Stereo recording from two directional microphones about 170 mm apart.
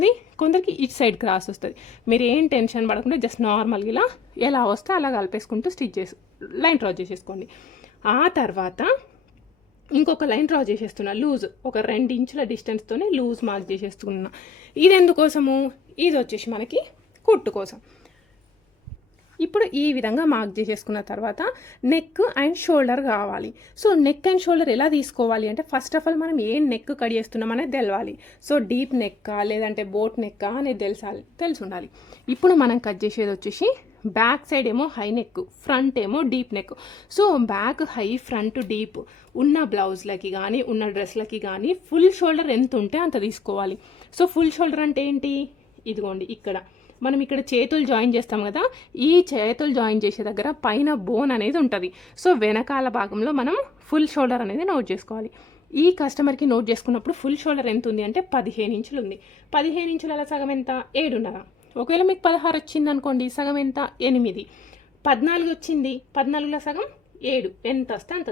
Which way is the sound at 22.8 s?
15° left (ahead or behind).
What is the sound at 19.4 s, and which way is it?
Speech, 10° left (ahead or behind).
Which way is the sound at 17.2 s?
10° left (ahead or behind).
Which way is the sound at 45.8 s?
45° left (ahead or behind).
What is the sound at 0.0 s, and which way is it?
A woman's voice, 45° left (ahead or behind).